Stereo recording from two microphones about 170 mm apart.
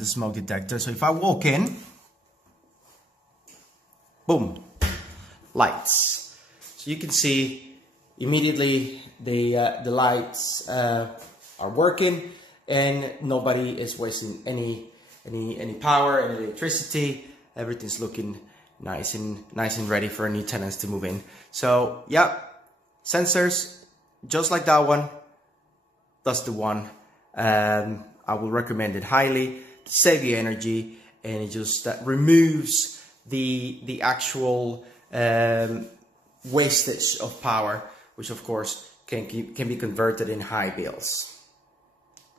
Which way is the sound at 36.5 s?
25° right (ahead or behind).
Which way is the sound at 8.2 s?
30° left (ahead or behind).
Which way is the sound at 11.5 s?
40° left (ahead or behind).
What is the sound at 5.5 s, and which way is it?
Speech, 5° right (ahead or behind).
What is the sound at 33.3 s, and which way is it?
Speech, 10° right (ahead or behind).